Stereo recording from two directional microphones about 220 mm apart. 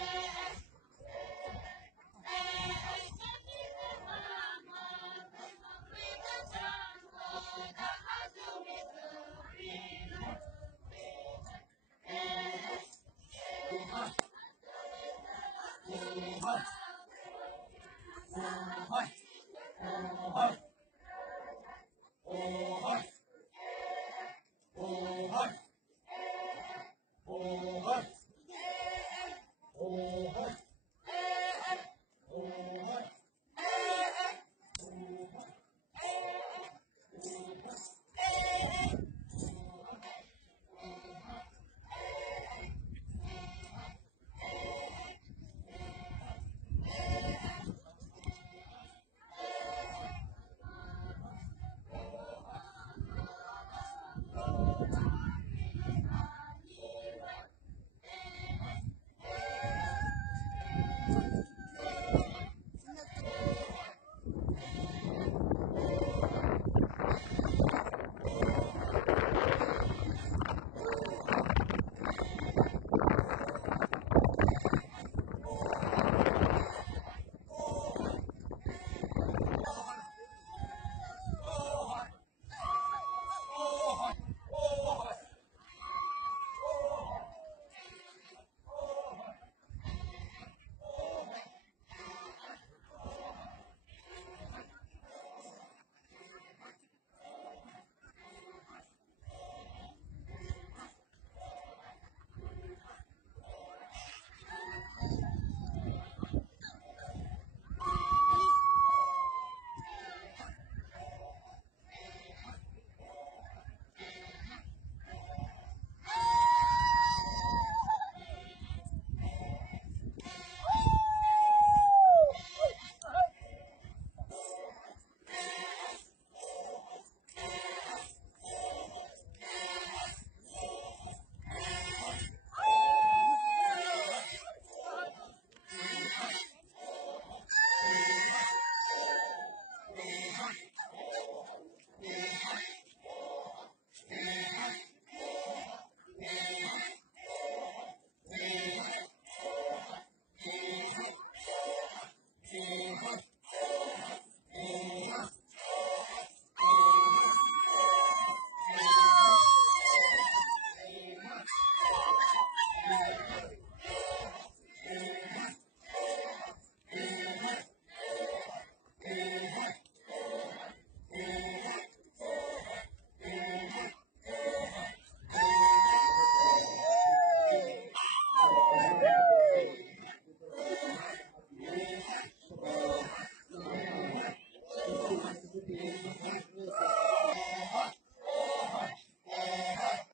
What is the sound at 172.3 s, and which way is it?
Goat, centre (ahead or behind).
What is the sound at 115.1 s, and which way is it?
Music, 30° left (ahead or behind).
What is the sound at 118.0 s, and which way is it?
Bleat, centre (ahead or behind).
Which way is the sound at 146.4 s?
35° right (ahead or behind).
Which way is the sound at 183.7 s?
40° right (ahead or behind).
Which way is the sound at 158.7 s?
30° right (ahead or behind).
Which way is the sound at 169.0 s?
40° right (ahead or behind).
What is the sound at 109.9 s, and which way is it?
Emergency vehicle, centre (ahead or behind).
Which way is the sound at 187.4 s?
Centre (ahead or behind).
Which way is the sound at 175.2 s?
35° right (ahead or behind).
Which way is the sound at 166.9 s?
40° right (ahead or behind).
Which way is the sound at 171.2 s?
40° right (ahead or behind).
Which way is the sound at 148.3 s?
35° right (ahead or behind).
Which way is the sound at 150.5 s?
30° right (ahead or behind).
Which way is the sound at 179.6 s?
40° right (ahead or behind).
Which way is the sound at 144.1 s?
40° right (ahead or behind).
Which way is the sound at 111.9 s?
Centre (ahead or behind).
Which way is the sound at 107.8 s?
Centre (ahead or behind).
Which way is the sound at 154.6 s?
30° right (ahead or behind).